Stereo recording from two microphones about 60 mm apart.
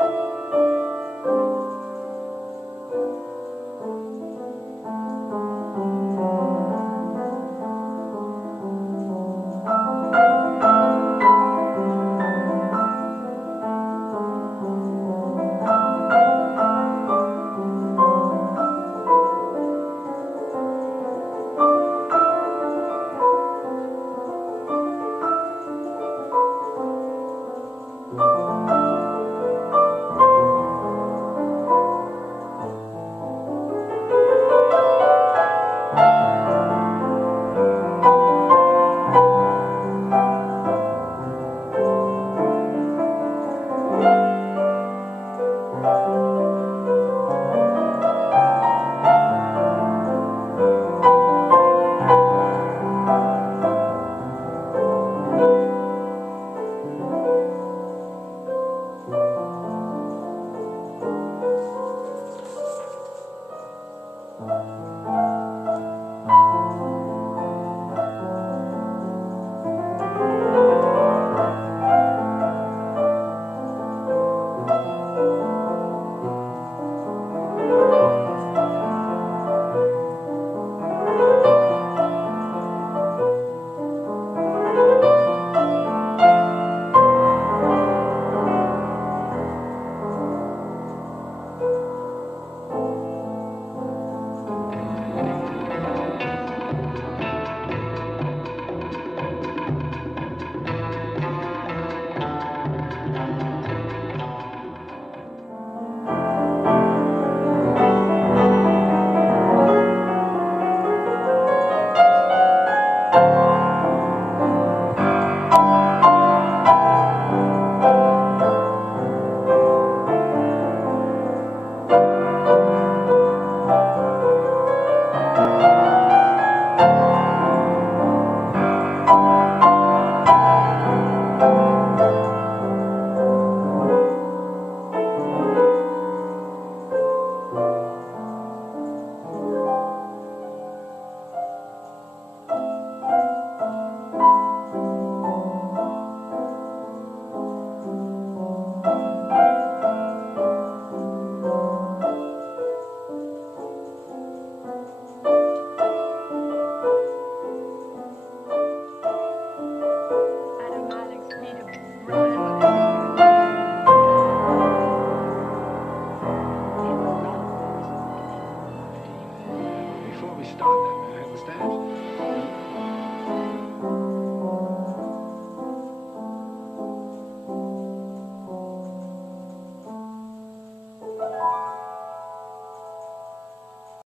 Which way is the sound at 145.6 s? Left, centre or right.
Centre.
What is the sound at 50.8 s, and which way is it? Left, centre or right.
Music, centre.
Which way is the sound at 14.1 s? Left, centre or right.
Centre.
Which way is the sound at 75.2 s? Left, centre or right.
Right.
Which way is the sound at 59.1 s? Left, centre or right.
Centre.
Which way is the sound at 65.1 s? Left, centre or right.
Centre.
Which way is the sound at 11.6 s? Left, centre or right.
Right.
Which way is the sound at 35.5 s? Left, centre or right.
Centre.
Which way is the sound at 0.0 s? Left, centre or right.
Centre.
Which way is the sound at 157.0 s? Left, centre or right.
Centre.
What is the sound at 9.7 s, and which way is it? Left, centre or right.
Music, centre.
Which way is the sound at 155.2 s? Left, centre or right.
Centre.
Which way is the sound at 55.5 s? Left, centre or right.
Centre.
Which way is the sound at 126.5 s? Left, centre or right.
Centre.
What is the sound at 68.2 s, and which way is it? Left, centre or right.
Music, right.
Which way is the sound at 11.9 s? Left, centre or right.
Centre.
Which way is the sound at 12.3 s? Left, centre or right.
Centre.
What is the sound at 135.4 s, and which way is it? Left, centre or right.
Music, centre.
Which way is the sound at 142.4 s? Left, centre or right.
Centre.